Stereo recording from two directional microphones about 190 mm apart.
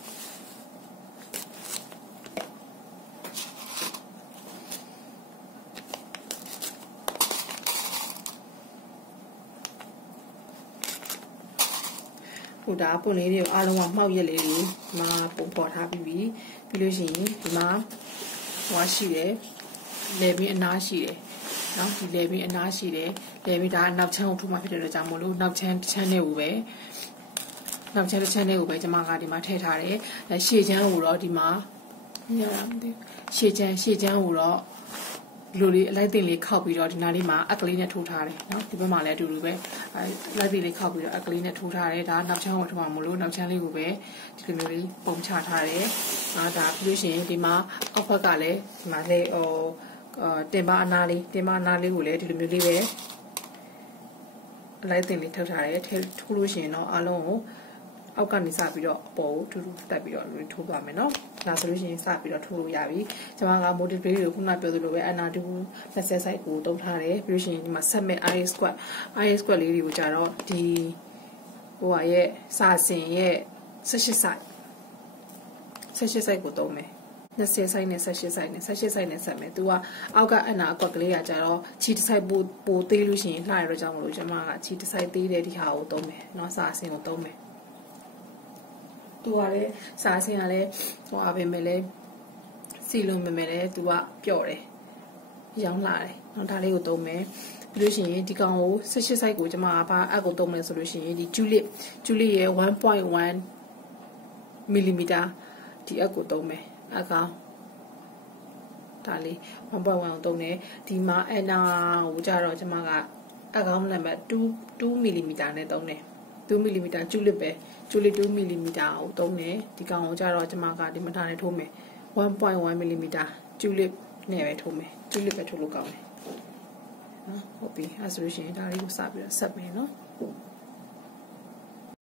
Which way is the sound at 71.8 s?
55° left (ahead or behind).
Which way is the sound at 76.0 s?
55° left (ahead or behind).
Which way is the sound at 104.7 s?
55° left (ahead or behind).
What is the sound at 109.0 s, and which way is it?
A woman's voice, 60° left (ahead or behind).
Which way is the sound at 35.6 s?
55° left (ahead or behind).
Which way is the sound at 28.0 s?
60° left (ahead or behind).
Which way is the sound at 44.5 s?
55° left (ahead or behind).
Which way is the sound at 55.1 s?
60° left (ahead or behind).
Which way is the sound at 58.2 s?
55° left (ahead or behind).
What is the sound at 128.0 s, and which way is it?
Speech, 55° left (ahead or behind).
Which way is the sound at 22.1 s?
60° left (ahead or behind).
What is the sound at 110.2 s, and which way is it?
Speech, 50° left (ahead or behind).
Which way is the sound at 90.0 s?
55° left (ahead or behind).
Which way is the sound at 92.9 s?
55° left (ahead or behind).